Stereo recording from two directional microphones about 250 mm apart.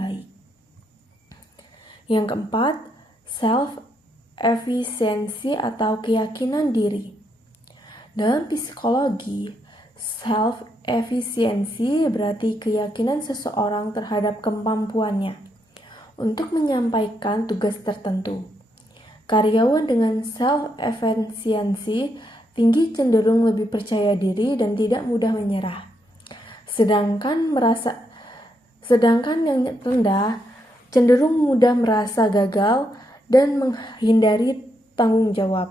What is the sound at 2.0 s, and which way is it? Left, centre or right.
A woman's voice, centre.